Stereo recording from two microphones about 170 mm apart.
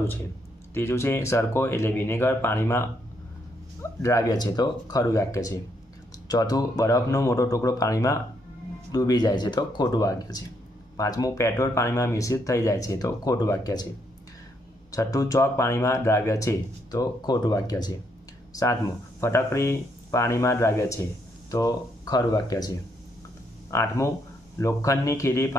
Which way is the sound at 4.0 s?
20° left (ahead or behind).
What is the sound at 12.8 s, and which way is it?
Speech, 20° left (ahead or behind).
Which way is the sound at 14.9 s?
20° left (ahead or behind).